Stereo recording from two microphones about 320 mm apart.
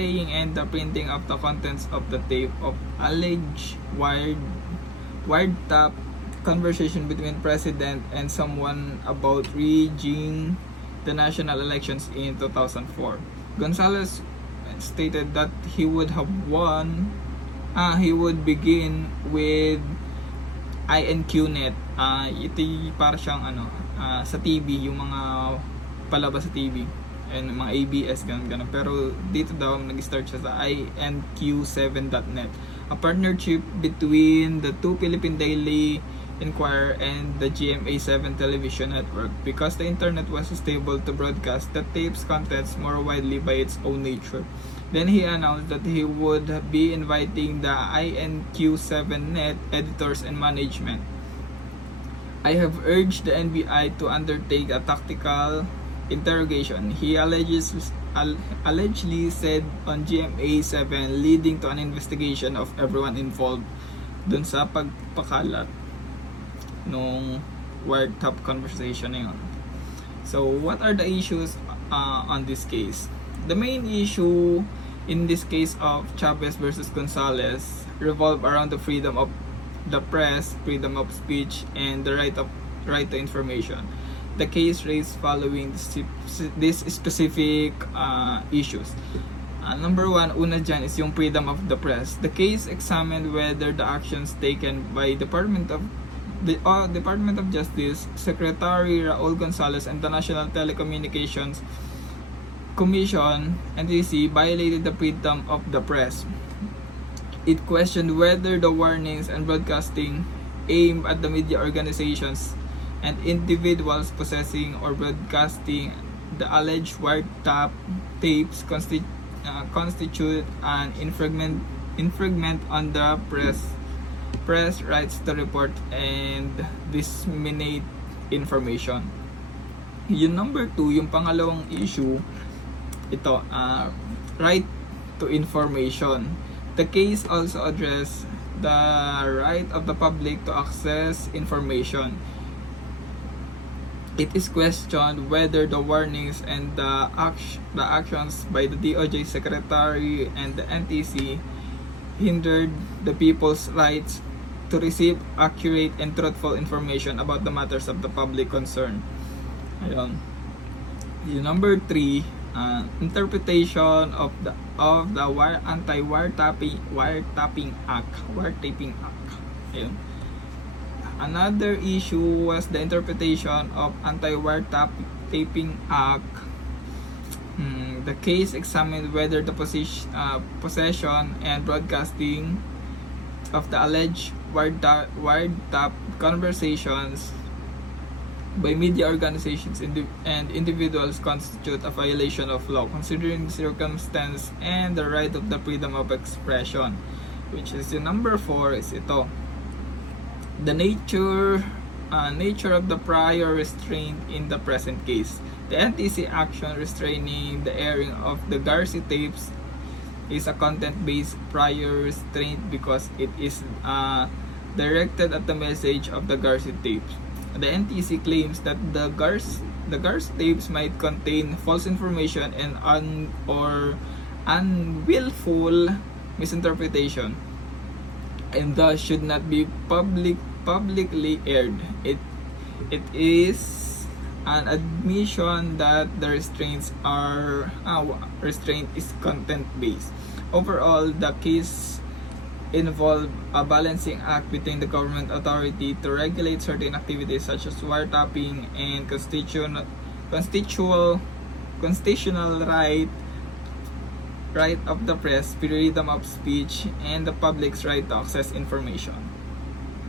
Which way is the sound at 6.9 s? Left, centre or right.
Right.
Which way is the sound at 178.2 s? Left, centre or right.
Centre.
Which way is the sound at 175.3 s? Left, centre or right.
Centre.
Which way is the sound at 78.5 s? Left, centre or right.
Centre.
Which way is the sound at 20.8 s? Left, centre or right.
Centre.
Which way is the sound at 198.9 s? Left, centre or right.
Right.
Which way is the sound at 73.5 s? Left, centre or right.
Centre.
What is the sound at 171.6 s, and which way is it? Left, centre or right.
Speech, centre.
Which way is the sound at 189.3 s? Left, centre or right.
Centre.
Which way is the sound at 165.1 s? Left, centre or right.
Centre.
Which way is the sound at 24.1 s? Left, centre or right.
Centre.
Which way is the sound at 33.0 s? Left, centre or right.
Centre.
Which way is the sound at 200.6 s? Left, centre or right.
Centre.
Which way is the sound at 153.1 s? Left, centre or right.
Centre.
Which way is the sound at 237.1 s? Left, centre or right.
Centre.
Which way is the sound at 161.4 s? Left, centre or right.
Centre.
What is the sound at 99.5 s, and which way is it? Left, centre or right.
Speech, centre.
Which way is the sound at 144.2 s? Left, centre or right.
Centre.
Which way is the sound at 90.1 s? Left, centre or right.
Centre.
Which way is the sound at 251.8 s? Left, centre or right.
Centre.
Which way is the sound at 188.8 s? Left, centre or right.
Centre.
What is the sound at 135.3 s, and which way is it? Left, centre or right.
Speech, centre.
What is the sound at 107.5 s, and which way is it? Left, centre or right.
Speech, centre.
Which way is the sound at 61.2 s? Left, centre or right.
Centre.